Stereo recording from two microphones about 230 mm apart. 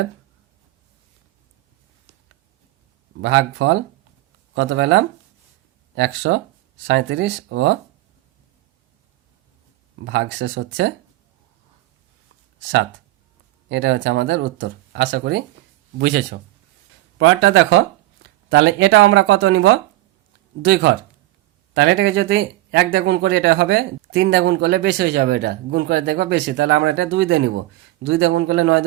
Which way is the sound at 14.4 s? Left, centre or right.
Right.